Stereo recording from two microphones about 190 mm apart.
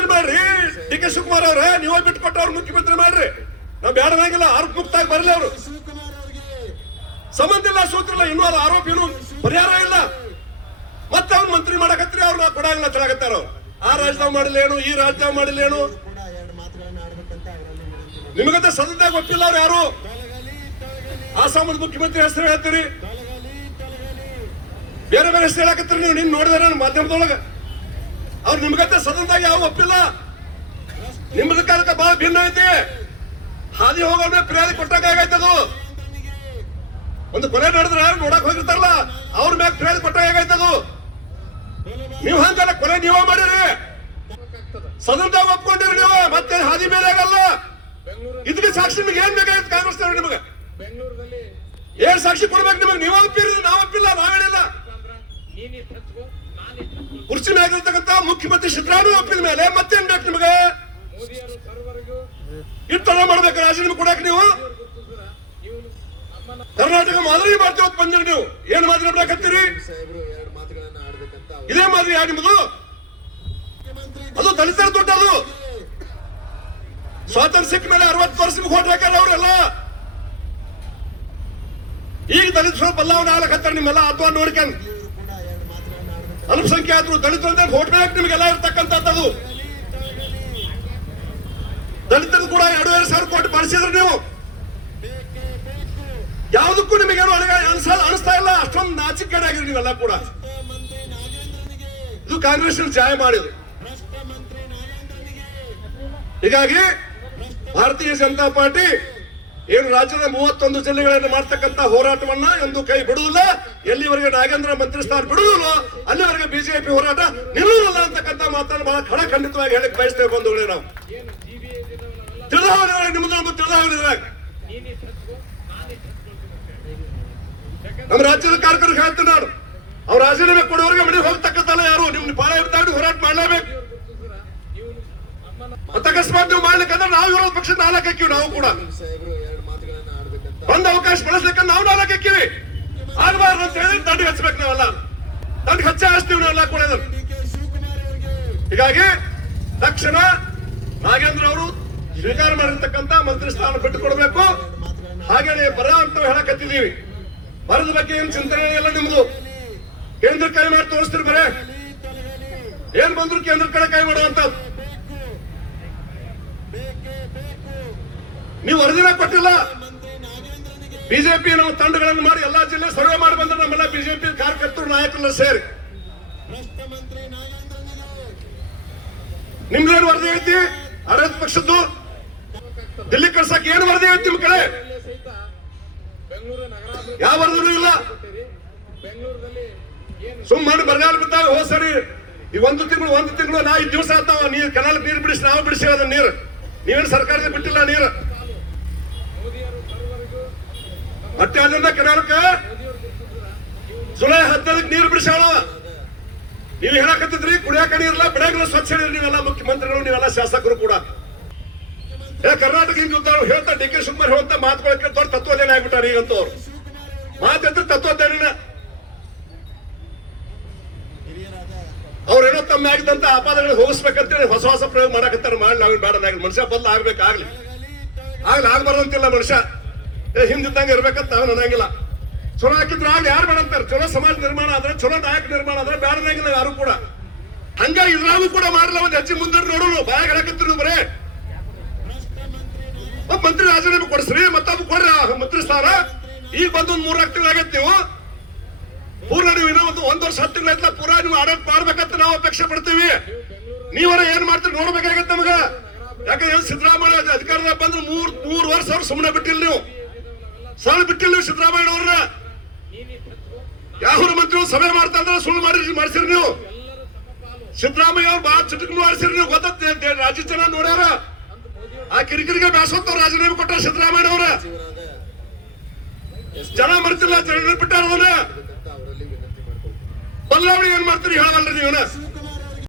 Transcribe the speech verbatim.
ಮಾಡ್ರಿ. D K Shivakumar ಅವ್ರೆ, ನೀವೇ ಬಿಟ್ಕೊಟ್ಟು ಅವ್ರು ಮುಖ್ಯಮಂತ್ರಿ ಮಾಡ್ರಿ. ನಾವ್ ಬೇಡದಾಗಿಲ್ಲ, ಆರೋಪ ಮುಕ್ತಾಗಿ ಬರಲಿ. ಅವರು ಸಂಬಂಧ ಇಲ್ಲ, ಸೂತ್ರ ಇಲ್ಲ, ಇನ್ನೂ ಅದು ಆರೋಪ ಏನು ಪರಿಹಾರ ಇಲ್ಲ. ಮತ್ತೆ ಅವ್ನು ಮಂತ್ರಿ ಮಾಡಕತ್ರಿ, ಅವ್ರನ್ನ ಕೊಡಂಗಿಲ್ಲ ತಳಗತ್ತಾರ. ಅವ್ರು ಆ ರಾಜ್ಯದಾಗ ಮಾಡಿಲ್ಲ ಏನು, ಈ ರಾಜ್ಯದಾಗ ಮಾಡಿಲ್ಲ ಏನು, ನಿಮಗಂತ ಸದಸ್ಯದಾಗ ಗೊತ್ತಿಲ್ಲ. ಅವ್ರು ಯಾರು ಆಸಾಮದ ಮುಖ್ಯಮಂತ್ರಿ ಹೆಸರು ಹೇಳ್ತೀರಿ, ಬೇರೆ ಬೇರೆ ಹೆಸರು ಹೇಳಕತ್ತೀರಿ. ನೀವು ನಿನ್ ನೋಡಿದಾರ ಮಾಧ್ಯಮದೊಳಗ. ಅವ್ರು ನಿಮ್ಗಂತ ಸದನದಾಗ ಯಾವ ಒಪ್ಪಿಲ್ಲ. ನಿಮ್ದ ಕಾಲಕ್ಕೆ ಬಹಳ ಭಿನ್ನ ಐತಿ. ಹಾದಿ ಹೋಗೋಣ ಫಿರ್ಯಾದಿ ಕೊಟ್ಟಾಗ ಹೇಗಾಯ್ತದು. ಒಂದು ಕೊಲೆ ನಡೆದ್ರೆ ಯಾರು ನೋಡಕ್ ಹೋಗಿರ್ತಾರಲ್ಲ, ಅವ್ರ ಮ್ಯಾಗ ಫಿರ್ಯಾದಿ ಕೊಟ್ಟಾಗ ಹೇಗಾಯ್ತದು. ನೀವು ಹಂಗಲ್ಲ, ಕೊಲೆ ನೀವೇ ಮಾಡಿರಿ, ಸದನದಾಗ ಒಪ್ಕೊಂಡಿರಿ ನೀವು. ಮತ್ತೆ ಹಾದಿ ಮೇಲೆ ಆಗಲ್ಲ. ಇದಕ್ಕೆ ಸಾಕ್ಷಿ ನಿಮ್ಗೆ ಏನ್ ಬೇಕಾಗಿತ್ತು ಕಾಂಗ್ರೆಸ್ ನಿಮಗೆ? ಏನ್ ಸಾಕ್ಷಿ ಕೊಡ್ಬೇಕು ನಿಮಗೆ? ನೀವ್ ಒಪ್ಪಿರಿ, ನಾವ್ ಒಪ್ಪಿಲ್ಲ, ನಾವ್ ಹೇಳಿಲ್ಲ. ಕುರ್ಚಿ ಮ್ಯಾಗಿರ್ತಕ್ಕಂಥ ಮುಖ್ಯಮಂತ್ರಿ ಸಿದ್ದರಾಮಯ್ಯ ಒಪ್ಪಿದ ಮೇಲೆ ಮತ್ತೇನ್ ಬೇಕು ನಿಮಗೆ? ಇಟ್ಟನ ಮಾಡ್ಬೇಕು ರಾಜೀನಾಮೆ ಕೊಡಕ್ ನೀವು. ಕರ್ನಾಟಕ ಮಾದರಿ ಮಾಡ್ತೀವಿ ಅಂತ ಬಂದಿರಿ ನೀವು. ಏನ್ ಮಾದರಿ ಮಾಡ್ಬೇಕಂತೀರಿ? ಇದೇ ಮಾದರಿ ಯಾ ನಿಮ್ಮದು? ಅದು ದಲಿತರ ದುಡ್ಡು. ಅದು ಸ್ವಾತಂತ್ರ್ಯ ಸಿಕ್ಕ ಮೇಲೆ ಅರವತ್ತು ವರ್ಷಕ್ಕೆ ಹೋಟ್ ಹಾಕ್ಯಾರ ಅವರೆಲ್ಲ. ಈಗ ದಲಿತ ಸ್ವಲ್ಪ ಬದಲಾವಣೆ ಆಗ್ಲಕತ್ತಾರ. ನಿಮ್ಮೆಲ್ಲ ಅಥವಾ ನೋಡ್ಕೊಂಡ್ ಅಲ್ಪಸಂಖ್ಯಾತರು ದಲಿತರು ಅಂತ ಹೋಟ್ ಬ್ಯಾಂಕ್ ನಿಮ್ಗೆಲ್ಲ ಇರ್ತಕ್ಕಂಥದ್ದು. ದಲಿತರು ಕೂಡ ಎರಡೂವರೆ ಸಾವಿರ ಕೋಟಿ ಬಳಸಿದ್ರಿ ನೀವು. ಯಾವುದಕ್ಕೂ ನಿಮಗೇನು ಅಣಗ ಅನ್ಸ ಅನಿಸ್ತಾ ಇಲ್ಲ. ಅಷ್ಟೊಂದು ನಾಚಿಕೆಗೇಡ ಆಗಿರಿ ನೀವೆಲ್ಲ ಕೂಡ. ಇದು ಕಾಂಗ್ರೆಸ್ ಜಾಯ ಮಾಡಿದ್ರು. ಹೀಗಾಗಿ ಭಾರತೀಯ ಜನತಾ ಪಾರ್ಟಿ ಏನು ರಾಜ್ಯದ ಮೂವತ್ತೊಂದು ಜಿಲ್ಲೆಗಳನ್ನು ಮಾಡ್ತಕ್ಕಂಥ ಹೋರಾಟವನ್ನ ಎಂದು ಕೈ ಬಿಡುವುದಿಲ್ಲ. ಎಲ್ಲಿವರೆಗೆ ನಾಗೇಂದ್ರ ಮಂತ್ರಿ ಸ್ಥಾನ ಬಿಡುವುದಿಲ್ಲ ಅಲ್ಲಿವರೆಗೆ ಬಿಜೆಪಿ ಹೋರಾಟ ನಿಲ್ಲುವುದಿಲ್ಲ ಅಂತಕ್ಕಂಥ ಮಾತನ್ನು ಬಹಳ ಖಡ ಖಂಡಿತವಾಗಿ ಹೇಳಕ್ ಬಯಸ್ತೇವೆ ಬಂಧುಗಳೇ. ನಾವು ತಿಳಿದ ನಿಮ್ಮದು ತಿಳಿದ ನಮ್ಮ ರಾಜ್ಯದ ಕಾರ್ಯಕರ್ತರು ಹೇಳ್ತೀನಿ ನಾನು, ಅವ್ರು ರಾಜೀನಾಮೆ ಕೊಡುವವರೆಗೆ ಮನೆಗೆ ಹೋಗ್ತಕ್ಕಂಥಲ್ಲ ಯಾರು. ನಿಮ್ ಪಾಲ ಇರ್ತಾಗಿ ಹೋರಾಟ ಮಾಡಲೇಬೇಕು. ಅಂತ ಅಕಸ್ಮಾತ್ ನೀವು ಮಾಡ್ಲಿಕ್ಕಂದ್ರೆ ನಾವು ವಿರೋಧ ಪಕ್ಷ ನಾಲ್ಕು ಹಾಕಿವಿ. ನಾವು ಕೂಡ ಬಂದ ಅವಕಾಶ ಬಳಸ್ಲಿಕ್ಕೆ ನಾವು ನಾಲ್ಕು ಹಾಕಿವಿ. ಆಗಬಾರ್ದು ಅಂತ ಹೇಳಿ ದಂಡಿಗೆ ಹಚ್ಬೇಕು. ನಾವೆಲ್ಲ ದಂಡಿಗೆ ಹಚ್ಚ ಹಚ್ತೀವಿ ನಾವೆಲ್ಲ ಕೂಡ. ಹೀಗಾಗಿ ತಕ್ಷಣ ನಾಗೇಂದ್ರ ಅವರು ಸ್ವೀಕಾರ ಮಾಡಿರ್ತಕ್ಕಂಥ ಮಂತ್ರಿ ಸ್ಥಾನ ಬಿಟ್ಟು ಕೊಡಬೇಕು. ಹಾಗೇನೆ ಬರ ಅಂತ ಹೇಳಕತ್ತಿದೀವಿ. ಬರದ ಬಗ್ಗೆ ಏನ್ ಚಿಂತನೆ ಇಲ್ಲ ನಿಮ್ದು. ಕೇಂದ್ರ ಕೈ ಮಾಡಿ ತೋರಿಸ್ತೀರಿ ಬರೇ. ಏನ್ ಬಂದ್ರು ಕೇಂದ್ರ ಕಡೆ ಕೈ ಮಾಡುವಂತ. ನೀವು ವರದಿನ ಕೊಟ್ಟಿಲ್ಲ. ಬಿಜೆಪಿ ನಾವು ತಂಡಗಳನ್ನು ಮಾಡಿ ಎಲ್ಲಾ ಜಿಲ್ಲೆ ಸರ್ವೆ ಮಾಡಿ ಬಂದ್ರೆ ನಮ್ಮೆಲ್ಲ ಬಿಜೆಪಿ ಕಾರ್ಯಕರ್ತರು ನಾಯಕರೆಲ್ಲ ಸೇರಿ ನಿಮ್ದೇನು ವರದಿ ಐತಿ? ಆಡಳಿತ ಪಕ್ಷದ್ದು ದಿಲ್ಲಿ ಕಳ್ಸಕ್ ಏನು ವರದಿ ಐತಿ ನಿಮ್ ಕಡೆ? ಯಾವ ವರದಿನೂ ಇಲ್ಲ. ಸುಮ್ಮನೆ ಬರಗಾಲ ಬಿದ್ದಾಗ ಹೋದ್ ಸರಿ ಈ ಒಂದು ತಿಂಗಳು ಒಂದು ತಿಂಗಳು ನಾ ಐದು ದಿವಸ ಆಗ್ತಾವ ನೀರು ಕೆನಾಲ್ ನೀರು ಬಿಡಿಸಿ ನಾವು ಬಿಡಿಸಿ ಅದ ನೀರು. ನೀವೇನು ಸರ್ಕಾರದ ಬಿಟ್ಟಿಲ್ಲ ನೀರು. ಮತ್ತೆ ಅಲ್ಲಿಂದ ಕೆನಾಲ್ಕ ಜುಲೈ ಹದಿನೈದಕ್ಕೆ ನೀರು ಬಿಡಿಸಾಳ. ನೀವು ಹೇಳಕತ್ತಿದ್ರಿ ಕುಡಿಯಾಕ ನೀರಿಲ್ಲ, ಬೆಳಗ್ಗೆ ಸ್ವಚ್ಛ ನೀರು. ನೀವೆಲ್ಲ ಮುಖ್ಯಮಂತ್ರಿಗಳು, ನೀವೆಲ್ಲ ಶಾಸಕರು ಕೂಡ ಏ ಕರ್ನಾಟಕ ಹಿಂಗ್ ಹೇಳ್ತಾ ಡಿ ಕೆ ಶಿವಕುಮಾರ್ ಹೇಳುವಂತ ಮಾತುಗಳ ದೊಡ್ಡ ತತ್ವಜ್ಞಾನ ಆಗ್ಬಿಟ್ಟಾರ. ಈಗಂತೂ ಅವ್ರು ಮಾತಿದ್ರೆ ತತ್ವಜ್ಞಾನಿನ. ಅವ್ರೇನೋ ತಮ್ಮ ಆಗಿದ್ದಂತ ಆಪಾದನೆಗಳು ಹೋಗಿಸ್ಬೇಕಂತೇಳಿ ಹೊಸ ಹೊಸ ಪ್ರಯೋಗ ಮಾಡಕತ್ತಾರ. ಮಾಡಿ ನಾವ್ ಬೇಡ, ಮನುಷ್ಯ ಬದಲು ಆಗ್ಬೇಕಾಗ್ಲಿ ಆಗ್ಲಿ ಆಗ್ಬಾರ್ದಂತಿಲ್ಲ. ಮನುಷ್ಯ ಏ ಹಿಂದಿದ್ದಂಗೆ ಇರ್ಬೇಕಂತ ನಾವ್ ಅನ್ನಂಗಿಲ್ಲ. ಚಲೋ ಹಾಕಿದ್ರೆ ಆಗ್ಲಿ ಯಾರು ಮಾಡಂತಾರ. ಚಲೋ ಸಮಾಜ ನಿರ್ಮಾಣ ಆದ್ರೆ, ಚಲೋ ನಾಯಕ ನಿರ್ಮಾಣ ಆದ್ರೆ ಬೇಡನಾಗಿಲ್ಲ ಯಾರು ಕೂಡ. ಹಂಗ ಇದ್ರಾಗೂ ಕೂಡ ಮಾಡಲ್ಲ. ಒಂದ್ ಹೆಜ್ಜೆ ಮುಂದೆ ನೋಡೋರು ಬಾಯಾಗ ಹೇಳಕತ್ತಿರು ಬರೇ ಮಂತ್ರಿ ರಾಜೀನಾಮೆ ಕೊಡಿಸ್ರಿ, ಮತ್ತದು ಕೊಡ್ರಿ ಮಂತ್ರಿ ಸ್ಥಾನ. ಈಗ ಬಂದೊಂದ್ ಮೂರ್ನಾಲ್ಕು ತಿಂಗಳಾಗೈತಿ. ನೀವು ಪೂರ್ಣ ನೀವು ಇನ್ನೂ ಒಂದು ಒಂದ್ ವರ್ಷ ಹತ್ತು ತಿಂಗಳ ಪೂರಾ ನೀವು ಆಡಳಿತ ಮಾಡ್ಬೇಕಂತ ನಾವು ಅಪೇಕ್ಷೆ ಪಡ್ತೀವಿ. ನೀವರ ಏನ್ ಮಾಡ್ತೀರಿ ನೋಡ್ಬೇಕಾಗತ್ತೆ ನಮಗ. ಯಾಕಂದ್ರೆ ಸಿದ್ದರಾಮಯ್ಯ ಅಧಿಕಾರದಾಗ ಬಂದ್ರೆ ಮೂರ್ ಮೂರ್ ವರ್ಷ ಅವ್ರು ಸುಮ್ಮನೆ ಬಿಟ್ಟಿಲ್ಲ. ನೀವು ಸಣ್ಣ ಬಿಟ್ಟಿಲ್ಲ ನೀವು ಸಿದ್ದರಾಮಯ್ಯ ಅವ್ರನ್ನ. ಯಾವ ಮಂತ್ರಿ ಸಭೆ ಮಾಡ್ತಾ ಇದ್ರೆ ಸುಳ್ಳು ಮಾಡಿ ಮಾಡಿಸಿರಿ ನೀವು. ಸಿದ್ದರಾಮಯ್ಯ ಅವ್ರು ಬಹಳ ಚಿಟಕ್ ಮಾಡಿಸಿರಿ ನೀವು. ಗೊತ್ತ ರಾಜ್ಯ ಜನ ನೋಡ್ಯಾರ. ಆ ಕಿರಿಕಿರಿಗೆ ಬೇಸತ್ತವ್ರು ರಾಜೀನಾಮೆ ಕೊಟ್ಟಾರ ಸಿದ್ದರಾಮಯ್ಯ ಅವ್ರ. ಜನ ಮರ್ತಿಲ್ಲ, ಜನ ಬಿಟ್ಟಾರ. ಬದಲಾವಣೆ ಏನ್ ಮಾಡ್ತೀರಿ ಹೇಳವಲ್ರಿ ನೀವನ.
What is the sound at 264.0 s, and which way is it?
A man's voice, 50° right (ahead or behind).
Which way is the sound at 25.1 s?
40° right (ahead or behind).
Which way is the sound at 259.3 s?
45° right (ahead or behind).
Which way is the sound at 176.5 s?
35° right (ahead or behind).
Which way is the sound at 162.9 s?
45° right (ahead or behind).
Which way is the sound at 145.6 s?
45° right (ahead or behind).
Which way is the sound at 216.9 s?
45° right (ahead or behind).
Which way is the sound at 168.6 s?
45° right (ahead or behind).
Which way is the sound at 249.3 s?
45° right (ahead or behind).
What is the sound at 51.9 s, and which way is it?
A man's voice, 45° right (ahead or behind).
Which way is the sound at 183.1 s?
45° right (ahead or behind).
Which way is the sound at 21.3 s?
45° right (ahead or behind).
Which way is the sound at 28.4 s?
40° right (ahead or behind).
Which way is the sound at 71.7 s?
40° right (ahead or behind).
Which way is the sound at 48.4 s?
45° right (ahead or behind).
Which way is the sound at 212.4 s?
45° right (ahead or behind).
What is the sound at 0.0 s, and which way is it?
A man's voice, 45° right (ahead or behind).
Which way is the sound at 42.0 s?
40° right (ahead or behind).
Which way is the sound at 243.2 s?
45° right (ahead or behind).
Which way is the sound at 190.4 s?
45° right (ahead or behind).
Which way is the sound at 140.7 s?
45° right (ahead or behind).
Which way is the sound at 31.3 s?
45° right (ahead or behind).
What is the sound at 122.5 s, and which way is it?
A man's voice, 45° right (ahead or behind).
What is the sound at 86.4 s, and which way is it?
A man's voice, 45° right (ahead or behind).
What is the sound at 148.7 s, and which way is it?
A man's voice, 45° right (ahead or behind).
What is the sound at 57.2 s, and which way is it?
A man's voice, 45° right (ahead or behind).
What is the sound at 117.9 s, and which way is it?
A man's voice, 40° right (ahead or behind).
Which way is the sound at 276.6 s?
45° right (ahead or behind).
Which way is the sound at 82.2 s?
40° right (ahead or behind).